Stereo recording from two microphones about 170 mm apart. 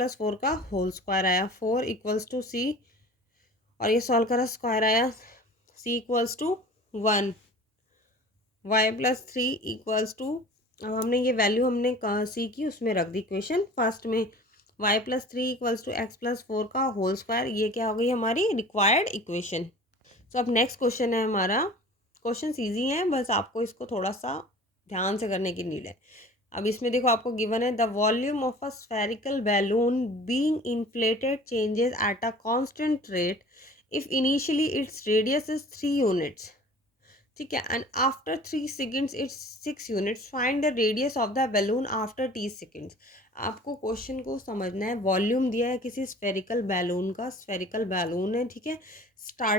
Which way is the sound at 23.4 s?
40° left (ahead or behind).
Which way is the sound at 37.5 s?
60° left (ahead or behind).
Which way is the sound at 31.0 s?
55° left (ahead or behind).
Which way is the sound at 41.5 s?
50° left (ahead or behind).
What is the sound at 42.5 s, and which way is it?
Speech, 65° left (ahead or behind).